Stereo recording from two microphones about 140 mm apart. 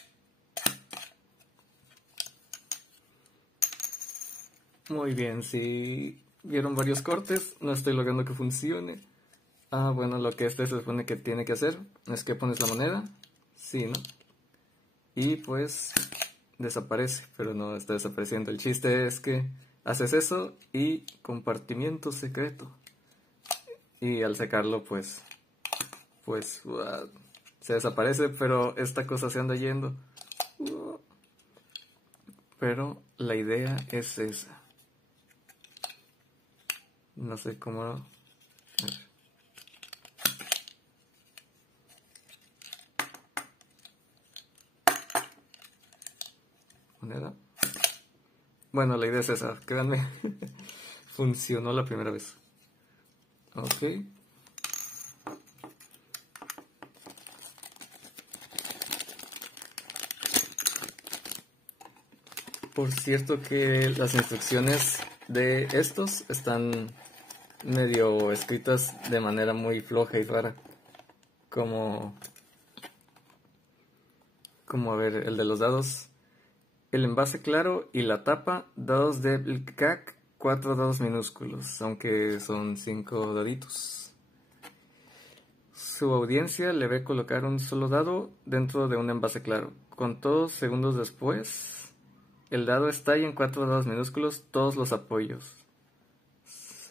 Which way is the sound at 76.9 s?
15° left (ahead or behind).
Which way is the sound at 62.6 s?
5° left (ahead or behind).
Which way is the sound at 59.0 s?
25° left (ahead or behind).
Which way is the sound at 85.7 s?
20° left (ahead or behind).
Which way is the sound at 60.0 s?
15° left (ahead or behind).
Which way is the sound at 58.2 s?
30° left (ahead or behind).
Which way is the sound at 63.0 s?
20° left (ahead or behind).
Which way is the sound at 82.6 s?
35° left (ahead or behind).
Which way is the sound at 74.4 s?
20° left (ahead or behind).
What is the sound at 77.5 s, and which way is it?
Speech, 15° left (ahead or behind).